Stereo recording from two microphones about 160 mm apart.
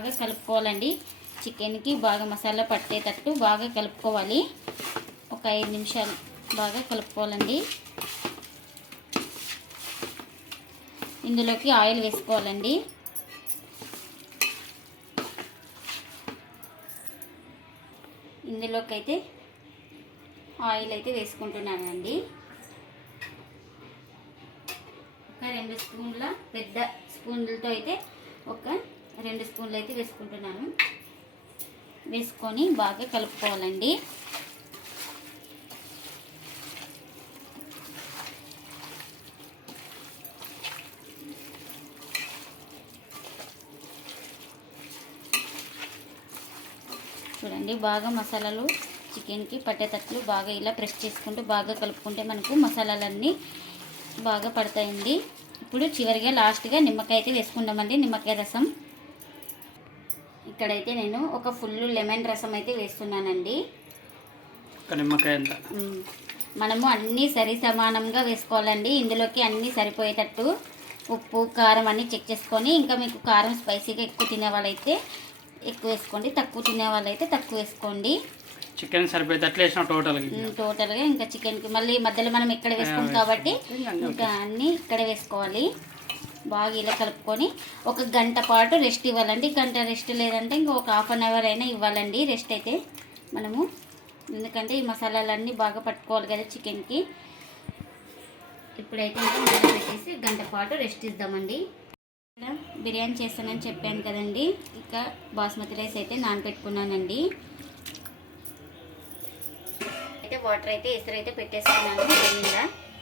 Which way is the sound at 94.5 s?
25° left (ahead or behind).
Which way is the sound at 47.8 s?
20° left (ahead or behind).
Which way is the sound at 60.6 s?
25° left (ahead or behind).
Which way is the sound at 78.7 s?
10° right (ahead or behind).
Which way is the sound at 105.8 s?
35° left (ahead or behind).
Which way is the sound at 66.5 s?
25° left (ahead or behind).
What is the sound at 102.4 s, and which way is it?
A woman's voice, 35° left (ahead or behind).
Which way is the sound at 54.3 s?
30° left (ahead or behind).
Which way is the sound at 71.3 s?
25° left (ahead or behind).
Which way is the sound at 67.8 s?
25° left (ahead or behind).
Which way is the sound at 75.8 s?
25° left (ahead or behind).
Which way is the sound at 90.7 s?
25° left (ahead or behind).